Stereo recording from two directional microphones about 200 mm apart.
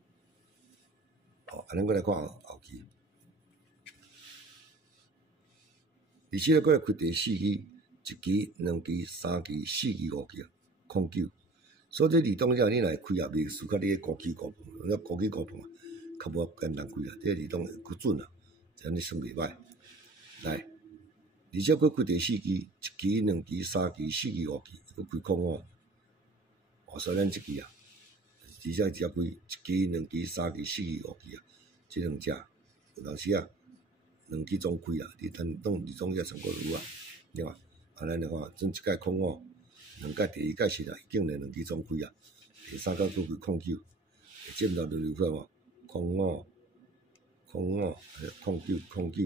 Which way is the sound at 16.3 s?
65° right (ahead or behind).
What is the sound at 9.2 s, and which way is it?
Speech, 55° right (ahead or behind).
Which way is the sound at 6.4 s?
55° right (ahead or behind).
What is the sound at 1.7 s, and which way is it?
Speech, 55° right (ahead or behind).